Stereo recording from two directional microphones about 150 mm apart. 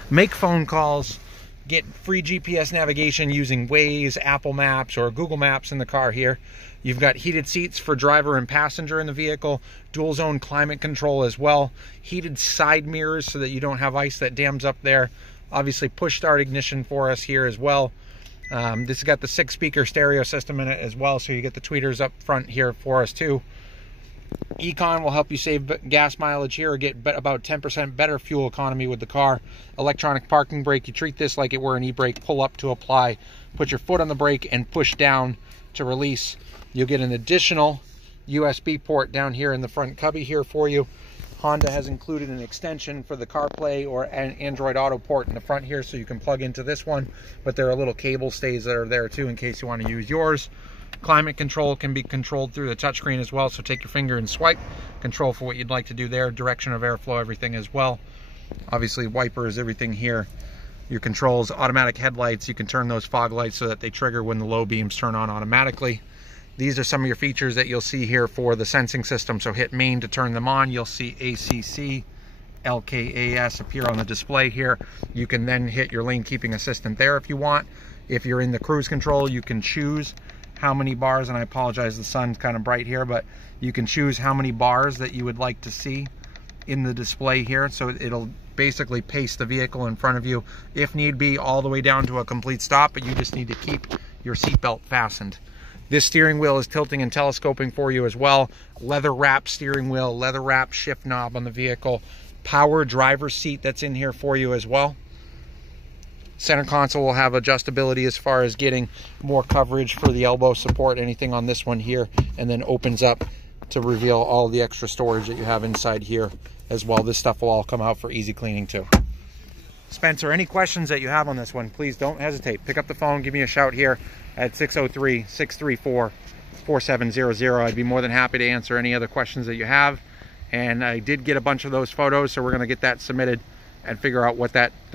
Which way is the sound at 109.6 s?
50° right (ahead or behind).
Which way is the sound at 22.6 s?
30° right (ahead or behind).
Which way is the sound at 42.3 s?
40° left (ahead or behind).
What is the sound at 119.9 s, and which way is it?
Speech, 25° right (ahead or behind).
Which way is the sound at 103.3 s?
45° right (ahead or behind).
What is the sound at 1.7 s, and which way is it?
Speech, 45° right (ahead or behind).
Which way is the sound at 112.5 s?
60° right (ahead or behind).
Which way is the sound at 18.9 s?
35° right (ahead or behind).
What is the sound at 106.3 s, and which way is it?
Speech, 30° right (ahead or behind).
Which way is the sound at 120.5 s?
10° right (ahead or behind).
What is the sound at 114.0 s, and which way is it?
Speech, 55° right (ahead or behind).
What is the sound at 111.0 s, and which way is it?
Speech, 60° right (ahead or behind).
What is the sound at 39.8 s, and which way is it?
Speech, 60° right (ahead or behind).